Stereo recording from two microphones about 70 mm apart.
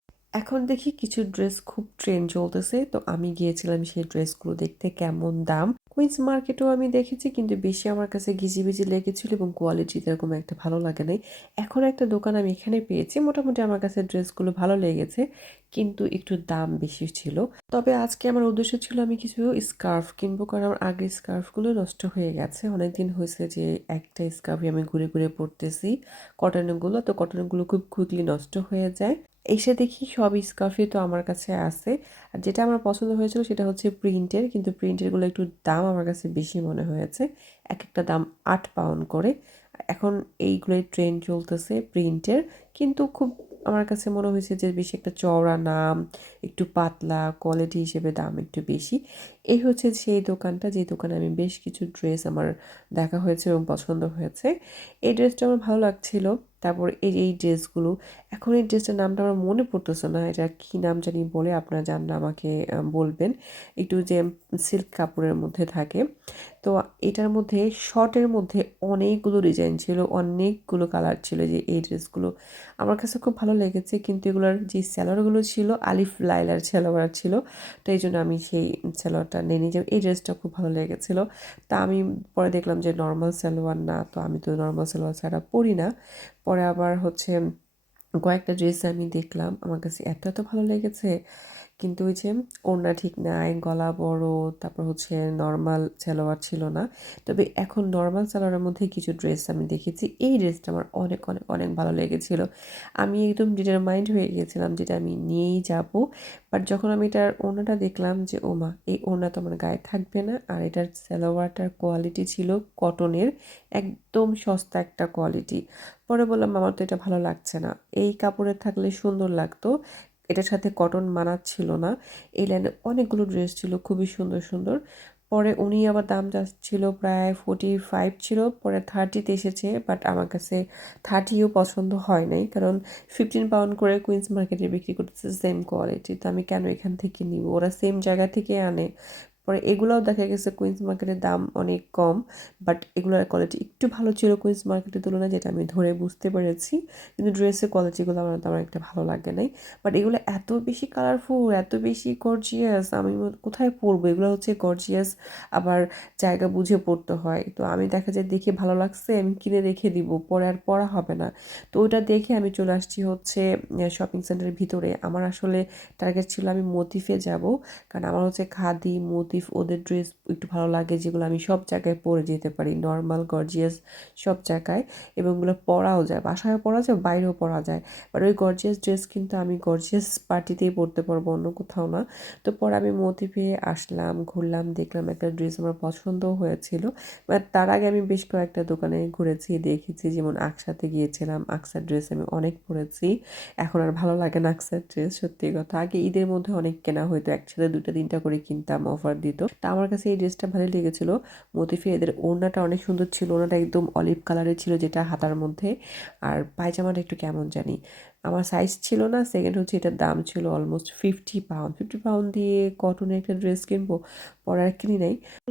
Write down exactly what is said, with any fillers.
এখন দেখি কিছু ড্রেস খুব ট্রেন্ড চলতেছে, তো আমি গিয়েছিলাম সেই ড্রেসগুলো দেখতে কেমন দাম। কুইন্স মার্কেটেও আমি দেখেছি, কিন্তু বেশি আমার কাছে ঘিজিবিজি লেগেছিল এবং কোয়ালিটি এরকম একটা ভালো লাগে নাই। এখন একটা দোকান আমি এখানে পেয়েছি, মোটামুটি আমার কাছে ড্রেসগুলো ভালো লেগেছে, কিন্তু একটু দাম বেশি ছিল। তবে আজকে আমার উদ্দেশ্য ছিল আমি কিছু স্কার্ফ কিনবো, কারণ আমার আগের স্কার্ফগুলো নষ্ট হয়ে গেছে। অনেকদিন হয়েছে যে একটা স্কার্ফই আমি ঘুরে ঘুরে পরতেছি, কটনগুলো। তো কটনগুলো খুব কুইকলি নষ্ট হয়ে যায়। এসে দেখি সব স্কার্ফই তো আমার কাছে আছে, আর যেটা আমার পছন্দ হয়েছিল সেটা হচ্ছে প্রিন্টের, কিন্তু প্রিন্টেরগুলো একটু দাম আমার কাছে বেশি মনে হয়েছে। এক একটা দাম আট পাউন্ড করে। এখন এইগুলোই ট্রেন্ড চলতেছে প্রিন্টের, কিন্তু খুব আমার কাছে মনে হয়েছে যে বেশি একটা চওড়া নাম, একটু পাতলা, কোয়ালিটি হিসেবে দাম একটু বেশি। এই হচ্ছে সেই দোকানটা, যে দোকানে আমি বেশ কিছু ড্রেস আমার দেখা হয়েছে এবং পছন্দ হয়েছে। এই ড্রেসটা আমার ভালো লাগছিল। তারপর এই এই ড্রেসগুলো, এখন এই ড্রেসটার নামটা আমার মনে পড়তেছে না, এটা কী নাম জানি বলে, আপনারা জানলে আমাকে বলবেন। একটু যে সিল্ক কাপড়ের মধ্যে থাকে, তো এটার মধ্যে শর্টের মধ্যে অনেকগুলো ডিজাইন ছিল, অনেকগুলো কালার ছিল। যে এই ড্রেসগুলো আমার কাছে খুব ভালো লেগেছে, কিন্তু এগুলোর যে স্যালোয়ারগুলো ছিল আলিফ লাইলার স্যালোয়ার ছিল, তো এই জন্য আমি সেই স্যালোয়ারটা নিয়ে নিয়ে যাই। এই ড্রেসটা খুব ভালো লেগেছিল। তা আমি পরে দেখলাম যে নর্মাল সালোয়ার না, তো আমি তো নর্মাল সালোয়ার ছাড়া পরি না। পরে আবার হচ্ছে কয়েকটা ড্রেস আমি দেখলাম, আমার কাছে এত এত ভালো লেগেছে, কিন্তু ওই যে ওড়না ঠিক নাই, গলা বড়, তারপর হচ্ছে নর্মাল সালোয়ার ছিল না। তবে এখন নর্মাল সালোয়ারের মধ্যে কিছু ড্রেস আমি দেখেছি, এই ড্রেসটা আমার অনেক অনেক অনেক ভালো লেগেছিল। আমি একদম ডিটারমাইন্ড হয়ে গিয়েছিলাম যেটা আমি নিয়েই যাব। বাট যখন আমি এটার ওড়নাটা দেখলাম যে ও মা, এই ওড়না তো আমার গায়ে থাকবে না। আর এটার সালোয়ারটার কোয়ালিটি ছিল কটনের, একদম সস্তা একটা কোয়ালিটি। পরে বললাম আমার তো এটা ভালো লাগছে না, এই কাপড়ের থাকলে সুন্দর লাগতো, এটার সাথে কটন মানাচ্ছিল না। এই লাইনে অনেকগুলো ড্রেস ছিল খুবই সুন্দর সুন্দর। পরে উনি আবার দাম যাচ্ছিল প্রায় ফোর্টি ফাইভ ছিল, পরে থার্টিতে এসেছে। বাট আমার কাছে থার্টিও পছন্দ হয় নাই, কারণ ফিফটিন পাউন্ড করে কুইন্স মার্কেটে বিক্রি করতেছে সেম কোয়ালিটি, তো আমি কেন এখান থেকে নিব, ওরা সেম জায়গা থেকে আনে। পরে এগুলোও দেখা গেছে কুইন্স মার্কেটের দাম অনেক কম, বাট এগুলোর কোয়ালিটি একটু ভালো ছিল কুইন্স মার্কেটের তুলনায়, যেটা আমি ধরে বুঝতে পেরেছি। কিন্তু ড্রেসের কোয়ালিটিগুলো আমার তেমন একটা ভালো লাগে নাই। বাট এগুলো এত বেশি কালারফুল, এত বেশি গর্জিয়াস, আমি কোথায় পরবো? এগুলো হচ্ছে গর্জিয়াস, আবার জায়গা বুঝে পরতে হয়। তো আমি দেখা যায় দেখে ভালো লাগছে, আমি কিনে রেখে দিব, পরে আর পরা হবে না। তো ওইটা দেখে আমি চলে আসছি হচ্ছে শপিং সেন্টারের ভিতরে। আমার আসলে টার্গেট ছিল আমি মোতিফে যাব, কারণ আমার হচ্ছে খাদি, মোতিফ, ওদের ড্রেস একটু ভালো লাগে, যেগুলো আমি সব জায়গায় পরে যেতে পারি, নর্মাল গর্জিয়াস সব জায়গায়, এবং ওগুলো পরাও যায়, বাসায়ও পরা যায়, বাইরেও পরা যায়। বাট ওই গর্জিয়াস ড্রেস কিন্তু আমি গর্জিয়াস পার্টিতেই পরতে পারবো, অন্য কোথাও না। তো পরে আমি মোতিফে আসলাম, ঘুরলাম, দেখলাম একটা ড্রেস আমার পছন্দও হয়েছিল। বাট তার আগে আমি বেশ কয়েকটা দোকানে ঘুরেছি, দেখেছি, যেমন আকসাতে গিয়েছিলাম, আকসার ড্রেস আমি অনেক পরেছি, এখন আর ভালো লাগে না আকসার ড্রেস, সত্যি কথা। আগে ঈদের মধ্যে অনেক কেনা হয়তো, একসাথে দুটা তিনটা করে কিনতাম, অফার দিত। তা আমার কাছে এই ড্রেসটা ভালো লেগেছিল। মোতিফে এদের ওড়নাটা অনেক সুন্দর ছিল, ওড়নাটা একদম অলিভ কালারের ছিল, যেটা হাতার মধ্যে, আর পায়জামাটা একটু কেমন জানি, আমার সাইজ ছিল না। সেকেন্ড হচ্ছে এটার দাম ছিল almost fifty pound. Fifty pound দিয়ে কটনের একটা ড্রেস কিনবো, পরে আর কিনি নাই।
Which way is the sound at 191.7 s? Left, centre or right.
Right.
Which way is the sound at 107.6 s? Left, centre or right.
Right.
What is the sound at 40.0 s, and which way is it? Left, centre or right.
Speech, right.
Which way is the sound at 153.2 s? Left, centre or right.
Right.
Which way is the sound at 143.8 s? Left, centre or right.
Right.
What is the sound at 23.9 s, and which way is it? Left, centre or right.
Speech, right.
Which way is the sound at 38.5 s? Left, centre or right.
Right.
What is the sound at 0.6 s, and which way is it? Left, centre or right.
Speech, right.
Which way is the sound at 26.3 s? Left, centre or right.
Right.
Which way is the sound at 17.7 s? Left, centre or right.
Right.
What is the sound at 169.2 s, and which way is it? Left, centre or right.
Speech, right.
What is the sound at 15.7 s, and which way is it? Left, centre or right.
Speech, centre.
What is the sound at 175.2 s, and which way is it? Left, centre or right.
Speech, right.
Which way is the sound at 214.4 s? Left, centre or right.
Right.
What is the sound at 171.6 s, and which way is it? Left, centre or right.
Speech, right.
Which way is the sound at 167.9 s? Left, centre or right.
Right.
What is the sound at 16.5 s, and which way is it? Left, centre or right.
Speech, right.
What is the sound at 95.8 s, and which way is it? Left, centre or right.
Speech, right.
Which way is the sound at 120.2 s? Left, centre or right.
Right.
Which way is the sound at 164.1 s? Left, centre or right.
Right.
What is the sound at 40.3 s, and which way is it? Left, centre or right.
Speech, right.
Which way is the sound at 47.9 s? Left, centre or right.
Right.